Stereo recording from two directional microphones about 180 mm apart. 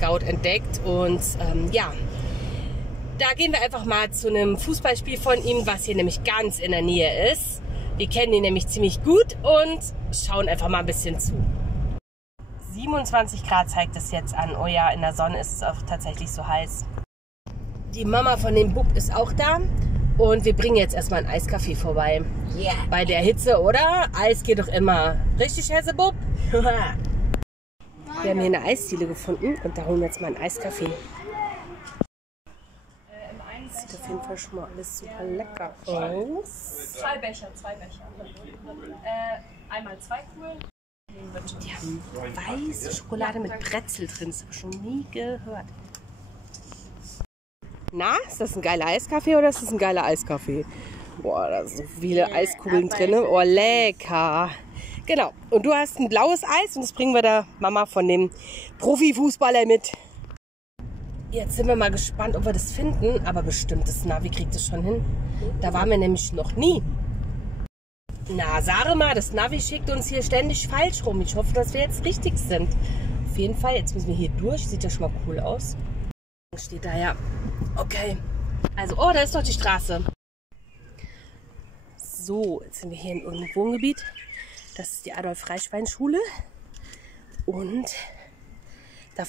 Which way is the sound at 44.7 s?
5° right (ahead or behind).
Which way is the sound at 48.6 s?
5° right (ahead or behind).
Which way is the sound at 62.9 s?
25° right (ahead or behind).